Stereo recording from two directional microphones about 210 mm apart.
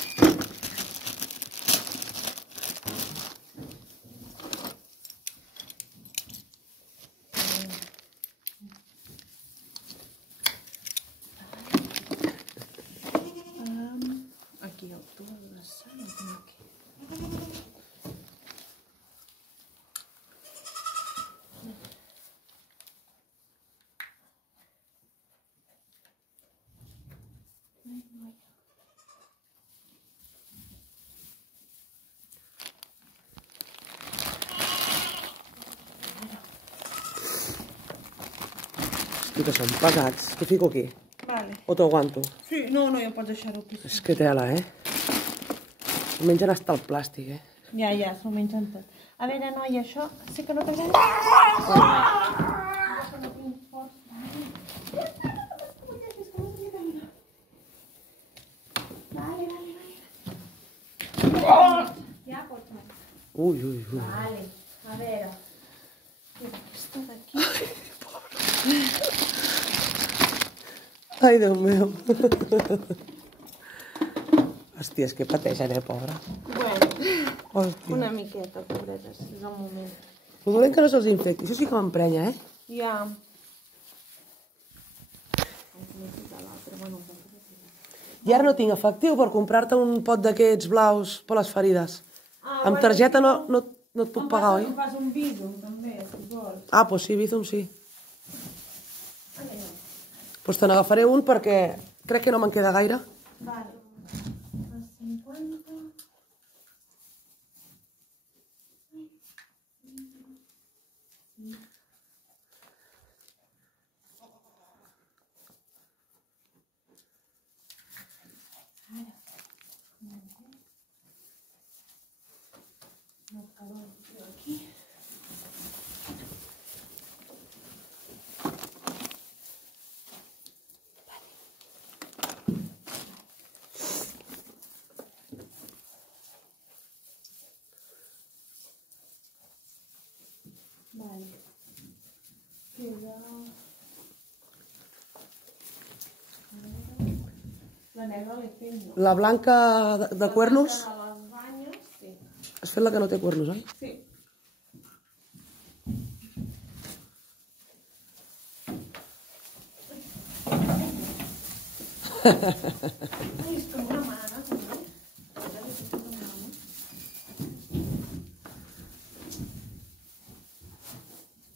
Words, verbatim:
Aqui, ó, todas as salas aqui. Hosti, que són pesats. T'ho fico aquí? Vale. O t'ho aguanto? Sí, no, no, jo pots deixar-ho aquí. És que tela, eh? S'ho mengen hasta el plàstic, eh? Ja, ja, s'ho mengen tot. A veure, noi, això sí que no t'agrada. Vale, vale, vale. Ja pots anar. Ui, ui, ui. Vale, a veure. Aquesta d'aquí. Ai, Déu meu. Hòstia, és que pateixen, eh, pobra. Bueno, una miqueta, pobretes, és el moment. El moment que no se'ls infecti. Això sí que m'emprenya, eh? Ja. I ara no tinc efectiu per comprar-te un pot d'aquests blaus per les ferides. Amb targeta no et puc pagar, oi? Em fas un Bizum, també, si vols. Ah, doncs sí, Bizum sí. Doncs te n'agafaré un perquè crec que no me'n queda gaire. Vale. cinquanta. Aquí. Vale. Queda... La negra l'he fet, no? La blanca de cuernos? La de les banyes, sí. Has fet la que no té cuernos, oi? Sí. Ai, és com una mana, també.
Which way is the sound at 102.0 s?
20° left (ahead or behind).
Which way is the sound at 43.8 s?
10° left (ahead or behind).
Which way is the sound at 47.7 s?
35° left (ahead or behind).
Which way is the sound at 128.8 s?
5° right (ahead or behind).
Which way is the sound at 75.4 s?
5° left (ahead or behind).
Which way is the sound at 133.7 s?
Centre (ahead or behind).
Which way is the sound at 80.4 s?
20° left (ahead or behind).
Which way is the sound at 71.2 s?
20° left (ahead or behind).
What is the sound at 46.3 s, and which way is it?
Speech, 10° left (ahead or behind).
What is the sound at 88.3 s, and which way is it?
Speech, 5° left (ahead or behind).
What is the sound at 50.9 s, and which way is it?
Speech, centre (ahead or behind).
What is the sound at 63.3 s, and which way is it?
Speech, 10° left (ahead or behind).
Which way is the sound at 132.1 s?
5° right (ahead or behind).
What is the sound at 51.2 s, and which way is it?
Speech, 15° left (ahead or behind).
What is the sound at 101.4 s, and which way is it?
Speech, centre (ahead or behind).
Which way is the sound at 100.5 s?
25° left (ahead or behind).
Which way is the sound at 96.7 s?
20° left (ahead or behind).